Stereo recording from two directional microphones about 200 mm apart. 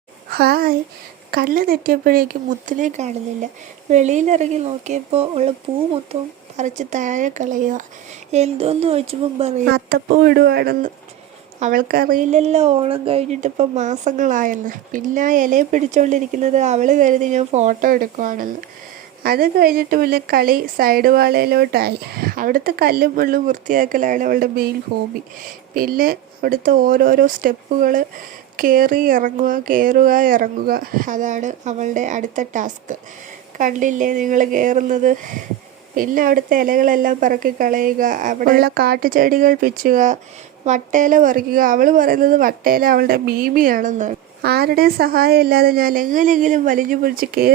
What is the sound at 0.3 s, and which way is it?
A child's voice, 50° right (ahead or behind).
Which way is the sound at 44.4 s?
50° right (ahead or behind).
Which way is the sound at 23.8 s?
40° right (ahead or behind).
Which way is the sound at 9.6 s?
50° right (ahead or behind).